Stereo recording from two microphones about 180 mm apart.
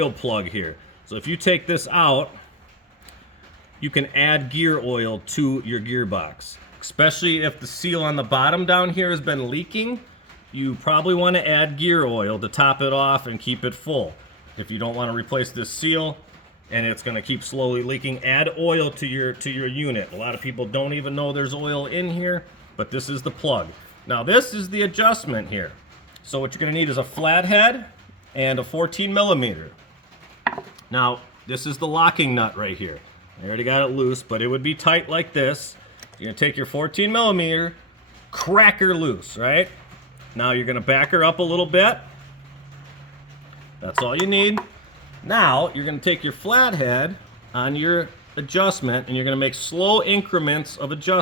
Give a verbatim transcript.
plug here. So if you take this out, you can add gear oil to your gearbox. Especially if the seal on the bottom down here has been leaking, you probably want to add gear oil to top it off and keep it full. If you don't want to replace this seal and it's going to keep slowly leaking, add oil to your to your unit. A lot of people don't even know there's oil in here, but this is the plug. Now this is the adjustment here. So what you're going to need is a flathead and a fourteen millimeter. Now this is the locking nut right here. I already got it loose, but it would be tight like this. You're going to take your fourteen millimeter, crack her loose, right? Now you're going to back her up a little bit. That's all you need. Now you're going to take your flathead on your adjustment and you're going to make slow increments of adjustment.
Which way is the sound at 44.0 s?
30° left (ahead or behind).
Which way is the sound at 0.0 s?
35° left (ahead or behind).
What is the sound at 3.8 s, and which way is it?
Speech, 35° left (ahead or behind).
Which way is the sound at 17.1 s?
35° left (ahead or behind).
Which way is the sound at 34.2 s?
35° left (ahead or behind).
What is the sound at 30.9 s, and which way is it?
Speech, 20° left (ahead or behind).